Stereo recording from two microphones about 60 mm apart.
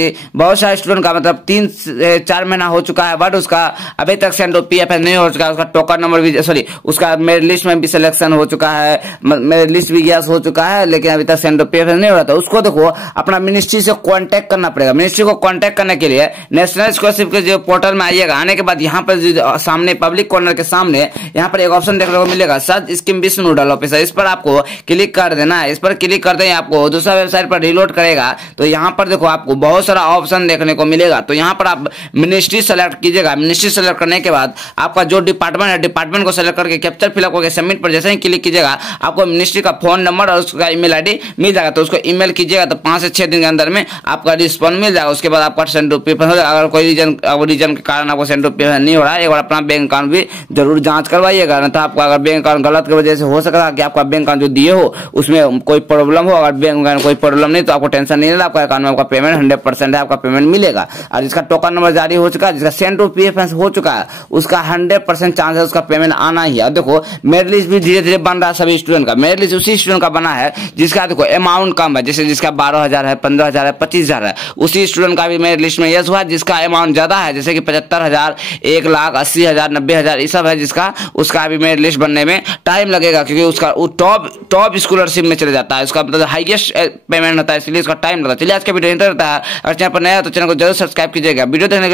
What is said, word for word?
बहुत सारे स्टूडेंट का मतलब तीन चार महीना हो चुका है बट उसका अभी तक सेंड पीएफएस नहीं हो चुका है, उसका टोकन नंबर भी सॉरी उसका मेरे लिस्ट में भी सिलेक्शन हो चुका है, मेरे लिस्ट भी गैस हो चुका है लेकिन अभी तक सेंड पीएफएस नहीं हो रहा था। उसको देखो अपना मिनिस्ट्री से कांटेक्ट करना पड़ेगा। मिनिस्ट्री को कांटेक्ट करने के लिए नेशनल स्कॉलरशिप के जो पोर्टल में आइएगा, आने के बाद यहाँ पर सामने पब्लिक कॉर्नर के सामने यहाँ पर एक ऑप्शन देखने को मिलेगा search scheme Vishnu nodal officer, इस पर आपको क्लिक कर देना है। इस पर क्लिक करते ही आपको दूसरा वेबसाइट पर रिलोड करेगा तो यहाँ पर देखो आपको बहुत सारा ऑप्शन देखने को मिलेगा। तो यहाँ पर आप मिनिस्ट्री सेलेक्ट कीजिएगा। मिनिस्ट्री सेलेक्ट करने के बाद आपका जो डिपार्टमेंट है डिपार्टमेंट को सेलेक्ट करके कैप्चर फिलअप करके सबमिट पर जैसे ही क्लिक कीजिएगा आपको मिनिस्ट्री का फोन नंबर और उसका ईमेल आईडी मिल जाएगा। तो उसको ईमेल कीजिएगा तो पांच से छह दिन के अंदर में आपका रिस्पॉन्स मिल जाएगा। उसके बाद आपका सेंड पेपर हो जाएगा। अगर कोई रीजन रीजन के कारण आपको सेंड पेपर नहीं हो रहा है, एक बार अपना बैंक अकाउंट भी जरूर जांच करवाइएगा। नहीं तो आपका अगर बैंक अकाउंट गलत की वजह से हो सकता है कि आपका बैंक अकाउंट जो दिए हो उसमें कोई प्रॉब्लम हो। अगर बैंक अकाउंट कोई प्रॉब्लम नहीं तो आपको टेंशन नहीं लेना, आपका अकाउंट में आपका पेमेंट हंड्रेड परसेंट है, आपका पेमेंट मिलेगा। और जिसका टोकन नंबर जारी हो चुका है, जिसका सेंड टू पीएफएस हो चुका है, उसका हंड्रेड परसेंट चांस है उसका पेमेंट आना ही है। देखो मेरिट लिस्ट भी धीरे धीरे बन रहा है सभी स्टूडेंट का। मेरिट लिस्ट उसी स्टूडेंट का बना है जिसका देखो अमाउंट कम है, जैसे जिसका बारह हजार है, पंद्रह हजार है, पच्चीस हजार है, उसी स्टूडेंट का भी मेरिट लिस्ट में यस हुआ। जिसका अमाउंट ज्यादा है जैसे कि पचहत्तर हजार, एक लाख, अस्सी हजार, नब्बे हजार ये सब है जिसका, उसका भी मेरिट लिस्ट बनने में टाइम लगेगा क्योंकि उसका टॉप टॉप स्कॉलरशिप में चले जाता है, उसका मतलब हाईएस्ट पेमेंट होता है, इसलिए उसका टाइम लगता है। चलिए आज का वीडियो इंटर रहता है। अगर चैनल पर नया है तो चैनल को जरूर सब्सक्राइब कीजिएगा। वीडियो देखने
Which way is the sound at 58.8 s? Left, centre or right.
Right.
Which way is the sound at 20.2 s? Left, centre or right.
Left.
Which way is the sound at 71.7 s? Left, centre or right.
Centre.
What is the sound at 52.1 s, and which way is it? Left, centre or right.
A man's voice, centre.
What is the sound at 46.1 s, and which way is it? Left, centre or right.
A man's voice, centre.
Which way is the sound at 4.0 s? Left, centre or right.
Left.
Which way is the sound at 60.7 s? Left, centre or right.
Right.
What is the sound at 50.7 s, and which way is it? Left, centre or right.
A man's voice, right.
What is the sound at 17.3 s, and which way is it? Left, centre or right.
Speech, centre.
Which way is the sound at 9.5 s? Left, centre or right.
Right.